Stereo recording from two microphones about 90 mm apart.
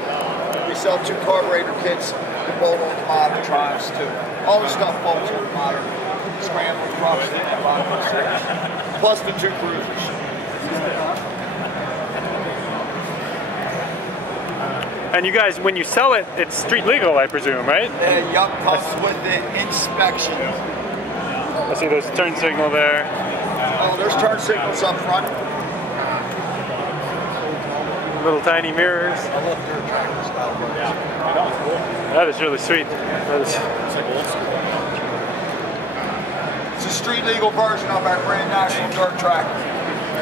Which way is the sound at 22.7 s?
15° left (ahead or behind).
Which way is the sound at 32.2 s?
10° left (ahead or behind).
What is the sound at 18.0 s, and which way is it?
Speech, 20° right (ahead or behind).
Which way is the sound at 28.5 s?
15° left (ahead or behind).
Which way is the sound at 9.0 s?
25° right (ahead or behind).